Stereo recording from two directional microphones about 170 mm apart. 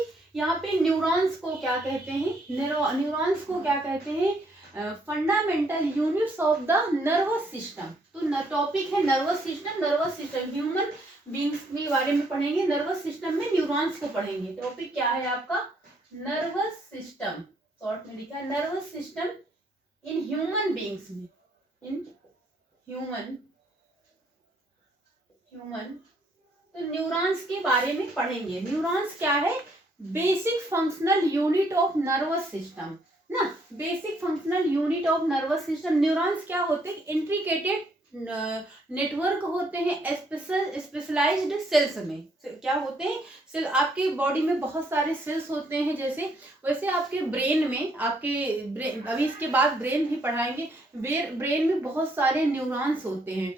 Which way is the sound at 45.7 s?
10° right (ahead or behind).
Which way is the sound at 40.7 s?
5° right (ahead or behind).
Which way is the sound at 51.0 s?
15° right (ahead or behind).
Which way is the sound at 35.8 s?
Centre (ahead or behind).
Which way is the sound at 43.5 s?
5° right (ahead or behind).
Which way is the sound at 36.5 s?
10° right (ahead or behind).